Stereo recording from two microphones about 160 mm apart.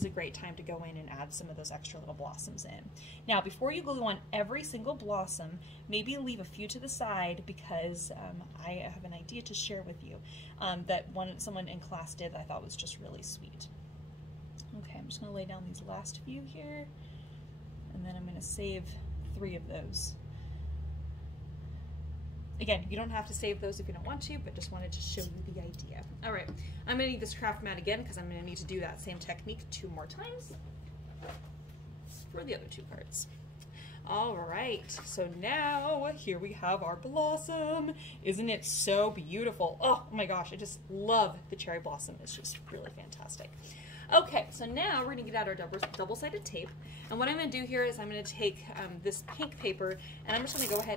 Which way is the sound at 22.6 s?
45° left (ahead or behind).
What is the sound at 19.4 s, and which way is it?
Speech, 40° left (ahead or behind).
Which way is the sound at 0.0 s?
55° left (ahead or behind).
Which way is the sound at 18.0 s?
40° left (ahead or behind).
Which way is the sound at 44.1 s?
60° left (ahead or behind).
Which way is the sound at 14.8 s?
40° left (ahead or behind).